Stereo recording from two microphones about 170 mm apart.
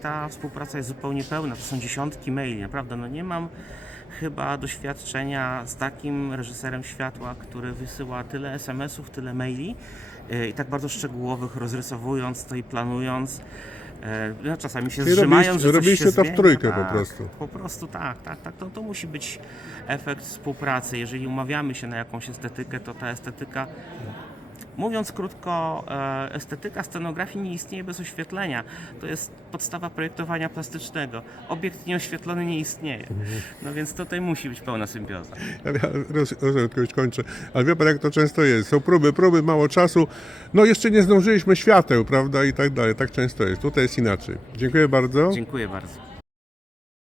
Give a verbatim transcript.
Ta współpraca jest zupełnie pełna, to są dziesiątki maili, naprawdę, no nie mam chyba doświadczenia z takim reżyserem światła, który wysyła tyle es em esów, tyle maili i tak bardzo szczegółowych, rozrysowując to i planując. No, czasami się zrzymają, że coś robiliście się to zmienia. w trójkę tak, po prostu. Po prostu tak, tak, tak. To, to musi być efekt współpracy. Jeżeli umawiamy się na jakąś estetykę, to ta estetyka, mówiąc krótko, estetyka scenografii nie istnieje bez oświetlenia. To jest podstawa projektowania plastycznego. Obiekt nieoświetlony nie istnieje. No więc tutaj musi być pełna symbioza. Ja rozumiem, tylko już kończę. Ale wie pan, jak to często jest. Są próby, próby, mało czasu. No jeszcze nie zdążyliśmy świateł, prawda, i tak dalej. Tak często jest. Tutaj jest inaczej. Dziękuję bardzo. Dziękuję bardzo.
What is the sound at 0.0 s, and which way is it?
Speech, 5° left (ahead or behind).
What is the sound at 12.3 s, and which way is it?
Speech, 10° left (ahead or behind).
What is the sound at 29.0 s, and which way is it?
A man's voice, 5° left (ahead or behind).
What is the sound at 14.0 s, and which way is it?
Speech, 5° right (ahead or behind).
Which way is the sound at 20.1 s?
10° right (ahead or behind).